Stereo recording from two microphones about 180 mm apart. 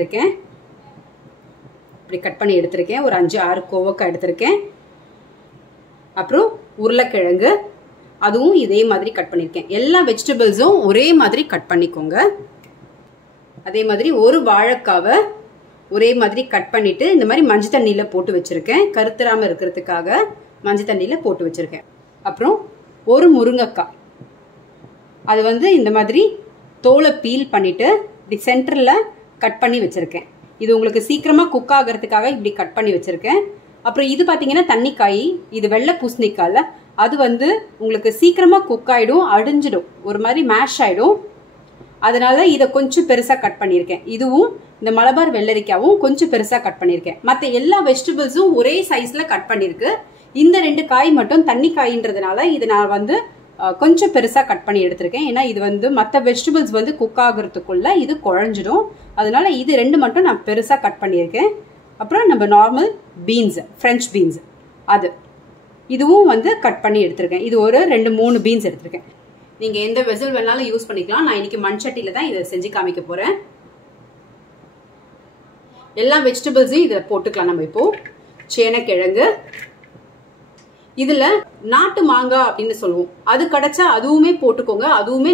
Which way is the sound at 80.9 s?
30° left (ahead or behind).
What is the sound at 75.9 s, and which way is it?
A woman's voice, 30° left (ahead or behind).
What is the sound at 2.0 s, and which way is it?
A woman's voice, 35° left (ahead or behind).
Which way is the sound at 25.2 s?
35° left (ahead or behind).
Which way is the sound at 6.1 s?
30° left (ahead or behind).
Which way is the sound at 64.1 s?
35° left (ahead or behind).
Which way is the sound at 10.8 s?
60° left (ahead or behind).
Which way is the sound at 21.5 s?
35° left (ahead or behind).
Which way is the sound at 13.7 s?
40° left (ahead or behind).